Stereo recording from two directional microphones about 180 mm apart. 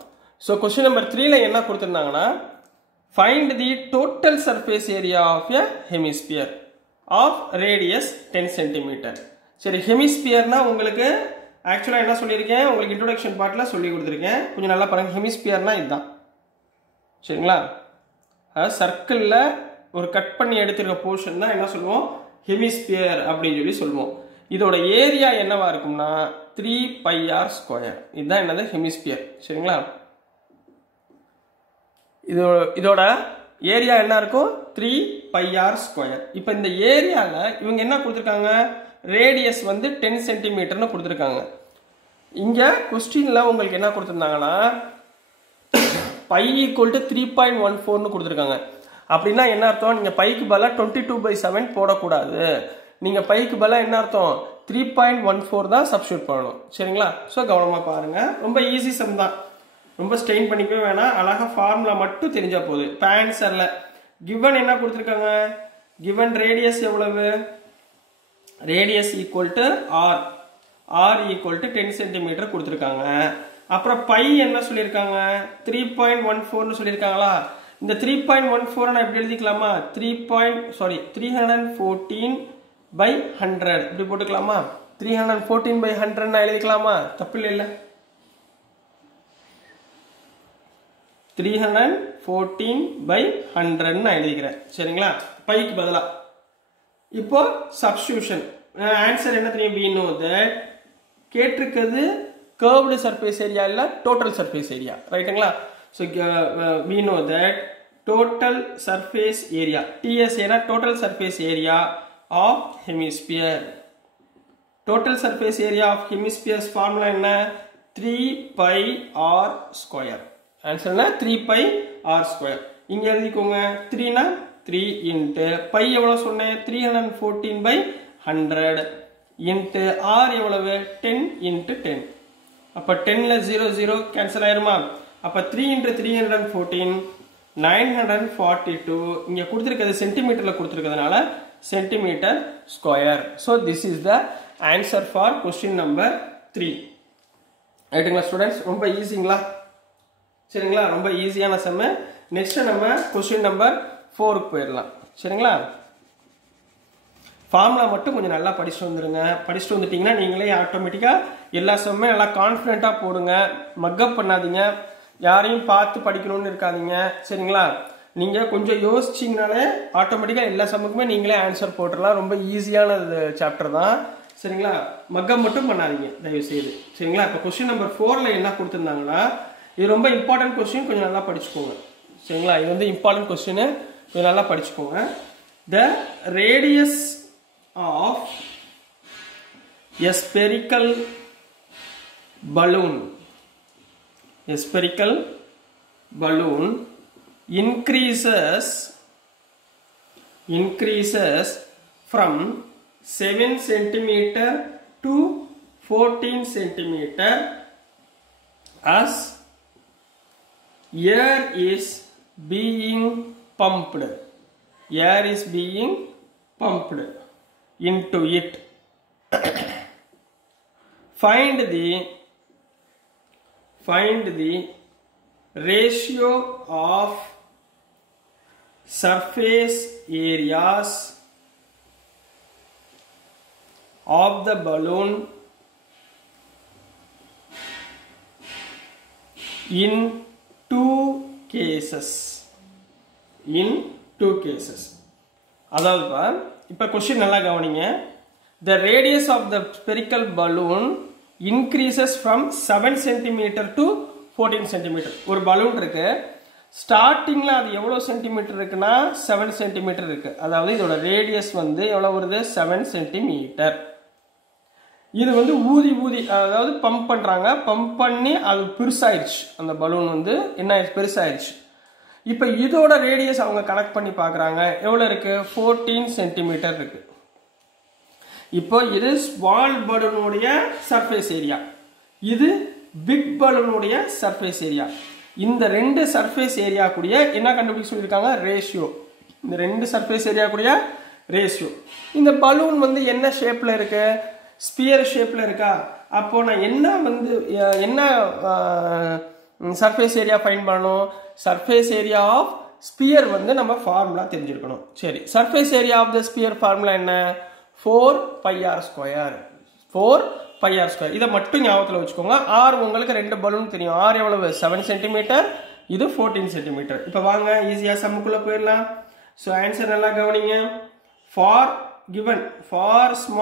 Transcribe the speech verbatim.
So question number three la enna கொடுத்திருந்தாங்கன்னா find the total surface area of a hemisphere of radius ten centimeters. சரி hemisphere னா உங்களுக்கு actually என்ன சொல்லிருக்கேன் உங்களுக்கு introduction partல சொல்லி கொடுத்திருக்கேன் கொஞ்சம் நல்லா பாருங்க hemisphere னா இதுதான் சரிங்களா அதாவது சர்க்கிள்ல ஒரு கட் பண்ணி எடுத்துற போர்ஷன் தான் என்ன சொல்லுவோம் hemisphere அப்படினு சொல்லி சொல்லுவோம் இதோட ஏரியா என்னவா இருக்கும்னா three pi r square இதுதான் என்னது hemisphere சரிங்களா இது இதோட ஏரியா என்ன இருக்கும் three pi r square இப்போ இந்த ஏரியால இவங்க என்ன கொடுத்திருக்காங்க ரேடியஸ் வந்து ten centimeters னு கொடுத்திருக்காங்க இங்க क्वेश्चनல உங்களுக்கு என்ன கொடுத்திருந்தாங்கன்னா pi equal to three point one four னு கொடுத்திருக்காங்க அப்படினா என்ன அர்த்தம் நீங்க pi க்கு பதிலா twenty-two by seven போட கூடாது நீங்க pi க்கு பதிலா என்ன அர்த்தம் three point one four தான் சப்ஸ்டிட்யூட் பண்ணனும் சரிங்களா சோ கவனமா பாருங்க ரொம்ப ஈஸி சம் தான் ரொம்ப ஸ்ட்ரெயின் பண்ணிக்கவே வேணாம் அழகா ஃபார்முலா மட்டும் தெரிஞ்சா போதும் இப்போ ஆன்சர்ல given என்ன கொடுத்திருக்காங்க given radius எவ்வளவு radius equal to r r equal to ten centimeters கொடுத்திருக்காங்க அப்புறம் pi என்ன சொல்லிருக்காங்க three point one four னு சொல்லிருக்காங்களா இந்த three point one four நான் எப்படி எழுதிக்கலாமா three sorry three fourteen by one hundred இப்படி போட்டுக்கலாமா three fourteen by one hundred நான் எழுதிக்கலாமா தப்பு இல்ல three fourteen by one hundred நான் எழுதிக்கிறேன் சரிங்களா pi க்கு பதிலா இப்போ சப்ஸ்டிட்யூஷன் ஆன்சர் என்ன தெரியும் we know that கேட்டிருக்கிறது curved surface area இல்ல total surface area ரைட்டுங்களா so uh, we know that total surface area ts ஏனா total surface area of hemisphere total surface area of hemisphere's formula என்ன three pi r square answer என்ன three pi r square இங்க எழுதிக்கோங்க three னா three into pi எவ்வளவு சொன்னேன் three fourteen by one hundred into r எவ்வளவு ten into ten அப்ப ten ல zero zero கேன்சல் ஆயிருமா அப்ப three into three fourteen nine forty-two இங்க கொடுத்திருக்கிறது சென்டிமீட்டர்ல கொடுத்திருக்கிறதுனால centimeter square so this is the answer for question number three ரைட்டுங்களா students ரொம்ப ஈஸிங்களா சரிங்களா ரொம்ப ஈஸியான சம் நெக்ஸ்ட் நம்ம question number four க்கு போயிரலாம் சரிங்களா ஃபார்முலா மட்டும் கொஞ்சம் நல்லா படிச்சிட்டு வந்துருங்க படிச்சிட்டு வந்துட்டீங்கன்னா நீங்களே ஆட்டோமேட்டிக்கா எல்லா சம்மே நல்லா கான்ஃபிடென்ட்டா போடுங்க மக்கப் பண்ணாதீங்க யாரையும் பார்த்து படிக்கணும்னு இருக்காதீங்க சரிங்களா. நீங்கள் கொஞ்சம் யோசிச்சிங்கனாலே ஆட்டோமேட்டிக்காக எல்லா சம்முக்குமே நீங்களே ஆன்சர் போட்டுடலாம். ரொம்ப ஈஸியான சாப்டர் தான் சரிங்களா. மக்கம் மட்டும் பண்ணாதீங்க தயவுசெய்து சரிங்களா. இப்போ கொஸ்டின் நம்பர் ஃபோரில் என்ன கொடுத்துருந்தாங்கன்னா இது ரொம்ப இம்பார்ட்டன்ட் கொஸ்டின், கொஞ்சம் நல்லா படிச்சுக்கோங்க சரிங்களா. இது வந்து இம்பார்ட்டன்ட் கொஸ்டின், கொஞ்சம் நல்லா படிச்சுக்கோங்க. The radius of a spherical balloon a spherical balloon increases increases from seven centimeter to fourteen centimeter as air is being pumped air is being pumped into it. Find the find the ratio of surface areas of the balloon in two cases in two cases. அதாவது இப்ப question நல்லா கவனிங்க. The radius of the spherical balloon increases from seven centimeter to fourteen centimeter. ஒரு balloon இருக்கு, ஸ்டார்டிங்ல அது எவ்வளவு centimetre இருக்குன்னா seven centimeter இருக்கு. அதாவது இதோட ரேடியஸ் வந்து எவ்வளவு வருது seven centimeter. இது வந்து ஊதி ஊதி அதாவது பம்ப் பண்றாங்க, பம்ப் பண்ணி அது பெருசாயிருச்சு, அந்த பலூன் வந்து என்ன ஆயிடுச்சு பெருசாயிருச்சு. இப்போ இதோட ரேடியஸ் அவங்க கனெக்ட் பண்ணி பார்க்குறாங்க, எவ்வளோ இருக்கு fourteen centimeter இருக்கு. இப்போ இது ஸ்மால் பலூனுடைய சர்ஃபேஸ் ஏரியா, இது பிக் பலூனுடைய சர்ஃபேஸ் ஏரியா. இந்த ரெண்டு சர்ஃபேஸ் ஏரியா கூடிய என்ன கண்டுபிடிக்க சொல்லியிருக்காங்க ரேஷியோ. இந்த ரெண்டு சர்ஃபேஸ் ஏரியா கூடிய ரேஷியோ. இந்த பலூன் வந்து என்ன ஷேப்ல இருக்கு ஸ்பியர் ஷேப்ல இருக்கா. அப்போ நான் என்ன வந்து என்ன சர்ஃபேஸ் ஏரியா ஃபைண்ட் பண்ணணும், சர்ஃபேஸ் ஏரியா ஆஃப் ஸ்பியர் வந்து நம்ம ஃபார்முலா தெரிஞ்சிருக்கணும். சரி, surface area of the sphere formula என்ன four pi r square four pi r square. இதை மட்டும் ஞாபகத்தில் வச்சுக்கோங்க. r உங்களுக்கு ரெண்டு பலூன் தெரியும், r எவ்வளவு seven centimeter, இது fourteen centimeter. இப்போ வாங்க ஈஸியா சம்முக்குள்ள போயிடலாம். ஸோ ஆன்சர் நல்லா கவனிங்க. For given for small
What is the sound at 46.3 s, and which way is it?
A man's voice, 30° right (ahead or behind).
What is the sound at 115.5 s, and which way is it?
Speech, 40° right (ahead or behind).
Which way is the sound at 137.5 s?
40° right (ahead or behind).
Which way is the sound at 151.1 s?
40° right (ahead or behind).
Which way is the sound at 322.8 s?
45° right (ahead or behind).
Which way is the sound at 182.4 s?
40° right (ahead or behind).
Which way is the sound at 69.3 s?
35° right (ahead or behind).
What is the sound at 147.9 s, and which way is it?
Speech, 25° right (ahead or behind).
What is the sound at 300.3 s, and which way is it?
Speech, 25° right (ahead or behind).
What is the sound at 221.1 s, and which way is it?
Speech, 40° right (ahead or behind).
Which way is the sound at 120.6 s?
25° right (ahead or behind).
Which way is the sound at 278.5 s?
25° right (ahead or behind).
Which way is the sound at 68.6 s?
40° right (ahead or behind).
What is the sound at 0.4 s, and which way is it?
Speech, 25° right (ahead or behind).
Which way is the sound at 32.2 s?
10° right (ahead or behind).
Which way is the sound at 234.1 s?
40° right (ahead or behind).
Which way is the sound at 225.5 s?
50° right (ahead or behind).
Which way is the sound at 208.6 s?
45° right (ahead or behind).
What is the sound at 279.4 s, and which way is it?
Speech, 35° right (ahead or behind).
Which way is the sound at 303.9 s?
40° right (ahead or behind).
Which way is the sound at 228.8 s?
45° right (ahead or behind).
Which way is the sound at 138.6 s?
40° right (ahead or behind).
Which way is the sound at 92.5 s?
35° right (ahead or behind).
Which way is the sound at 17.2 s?
25° right (ahead or behind).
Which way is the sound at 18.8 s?
25° right (ahead or behind).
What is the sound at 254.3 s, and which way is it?
Speech, 30° right (ahead or behind).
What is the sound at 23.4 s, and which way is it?
Speech, 40° right (ahead or behind).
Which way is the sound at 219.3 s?
35° right (ahead or behind).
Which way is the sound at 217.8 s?
40° right (ahead or behind).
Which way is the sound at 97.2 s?
35° right (ahead or behind).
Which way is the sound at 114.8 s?
40° right (ahead or behind).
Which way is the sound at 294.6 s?
35° right (ahead or behind).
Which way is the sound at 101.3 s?
45° right (ahead or behind).